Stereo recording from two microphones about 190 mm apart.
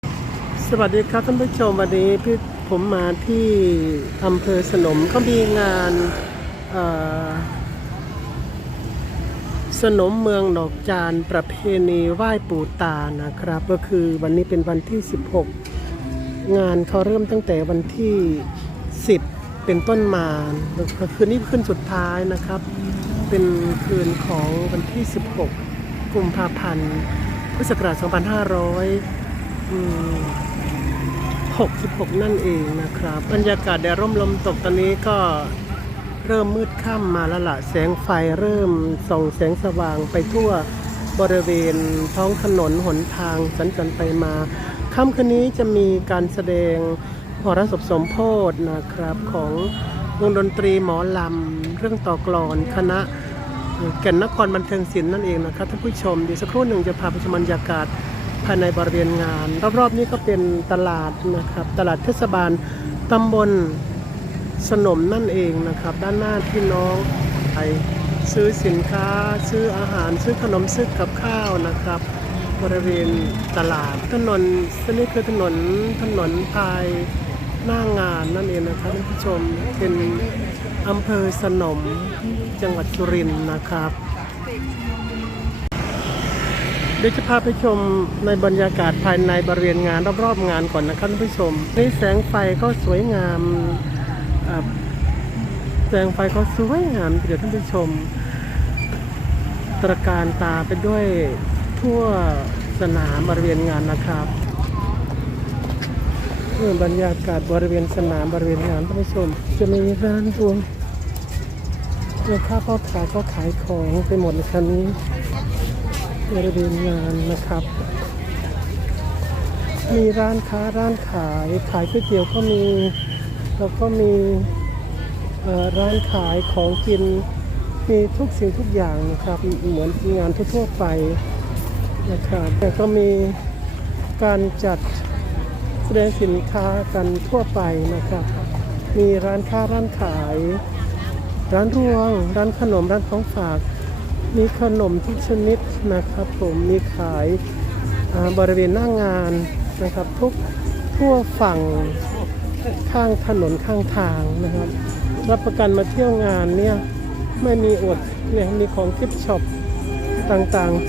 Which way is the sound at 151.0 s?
20° right (ahead or behind).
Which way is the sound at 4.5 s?
65° right (ahead or behind).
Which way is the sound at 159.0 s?
20° right (ahead or behind).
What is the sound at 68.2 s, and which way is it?
Speech, centre (ahead or behind).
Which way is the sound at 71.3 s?
5° right (ahead or behind).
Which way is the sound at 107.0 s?
10° right (ahead or behind).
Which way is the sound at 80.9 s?
10° right (ahead or behind).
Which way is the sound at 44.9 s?
5° right (ahead or behind).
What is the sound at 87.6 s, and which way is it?
Speech, 10° right (ahead or behind).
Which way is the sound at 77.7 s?
10° right (ahead or behind).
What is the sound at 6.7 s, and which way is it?
Speech, centre (ahead or behind).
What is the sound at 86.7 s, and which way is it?
Vehicle, 60° left (ahead or behind).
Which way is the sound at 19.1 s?
5° right (ahead or behind).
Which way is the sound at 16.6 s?
5° right (ahead or behind).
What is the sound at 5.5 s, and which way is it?
Speech, centre (ahead or behind).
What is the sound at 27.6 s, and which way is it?
Speech, centre (ahead or behind).